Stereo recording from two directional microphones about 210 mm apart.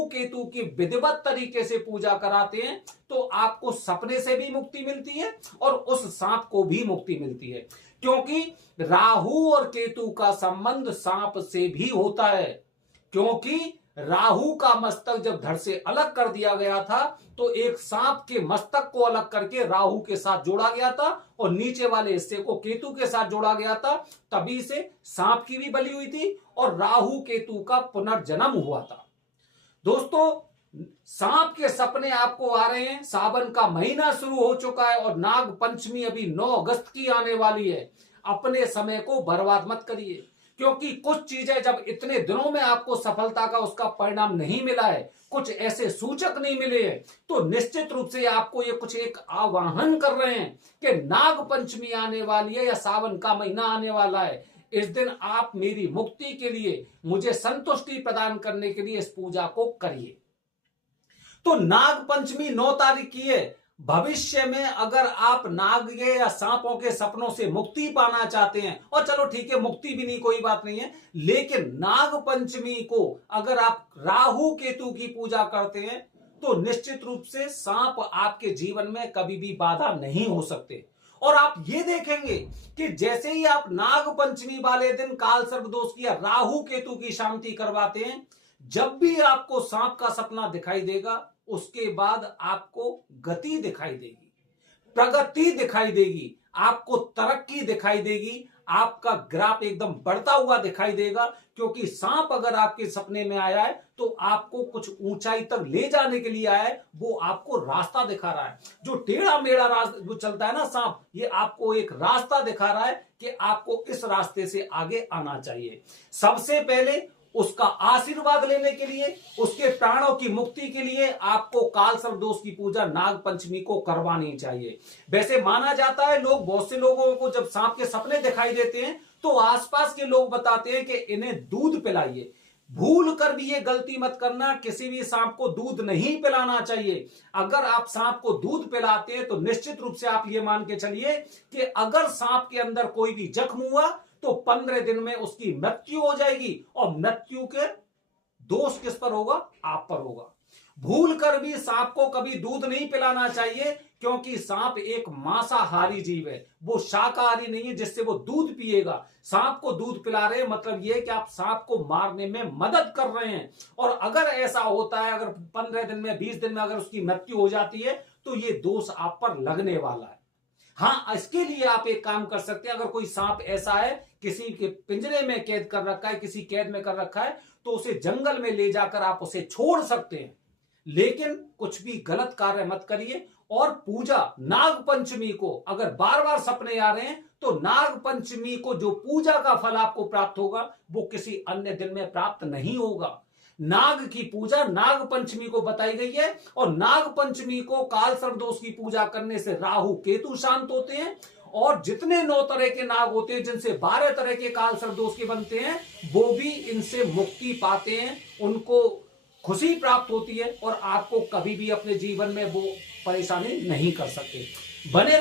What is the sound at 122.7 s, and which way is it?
Speech, 15° left (ahead or behind).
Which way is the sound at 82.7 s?
15° left (ahead or behind).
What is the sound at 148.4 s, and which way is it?
Speech, 20° left (ahead or behind).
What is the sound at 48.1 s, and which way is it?
Speech, 15° left (ahead or behind).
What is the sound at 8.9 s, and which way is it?
Speech, 15° left (ahead or behind).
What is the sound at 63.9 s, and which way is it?
Speech, 20° left (ahead or behind).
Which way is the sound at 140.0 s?
15° left (ahead or behind).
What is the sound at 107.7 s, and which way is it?
Speech, 20° left (ahead or behind).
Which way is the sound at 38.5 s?
15° left (ahead or behind).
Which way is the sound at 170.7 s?
15° left (ahead or behind).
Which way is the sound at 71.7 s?
15° left (ahead or behind).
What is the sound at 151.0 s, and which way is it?
Speech, 20° left (ahead or behind).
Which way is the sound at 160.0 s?
15° left (ahead or behind).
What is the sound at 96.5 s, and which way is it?
Speech, 20° left (ahead or behind).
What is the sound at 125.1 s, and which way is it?
Speech, 15° left (ahead or behind).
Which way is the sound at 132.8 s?
15° left (ahead or behind).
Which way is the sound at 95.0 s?
15° left (ahead or behind).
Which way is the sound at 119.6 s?
20° left (ahead or behind).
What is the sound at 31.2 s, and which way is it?
Speech, 15° left (ahead or behind).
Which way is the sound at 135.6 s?
20° left (ahead or behind).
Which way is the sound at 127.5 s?
15° left (ahead or behind).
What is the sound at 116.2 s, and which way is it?
Speech, 15° left (ahead or behind).